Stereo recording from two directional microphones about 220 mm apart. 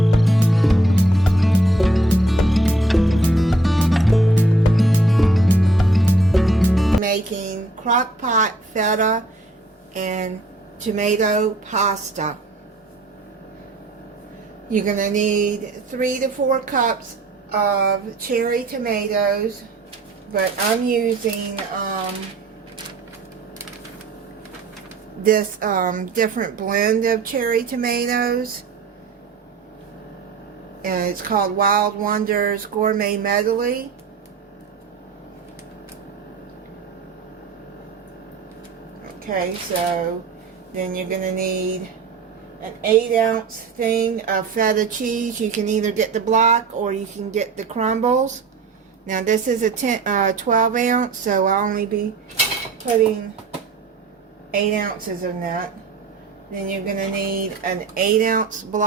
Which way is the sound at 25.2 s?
40° right (ahead or behind).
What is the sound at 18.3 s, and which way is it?
Speech, 40° right (ahead or behind).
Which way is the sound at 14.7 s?
35° right (ahead or behind).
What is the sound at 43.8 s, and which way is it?
Speech, 40° right (ahead or behind).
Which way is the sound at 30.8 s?
40° right (ahead or behind).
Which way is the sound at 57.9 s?
40° right (ahead or behind).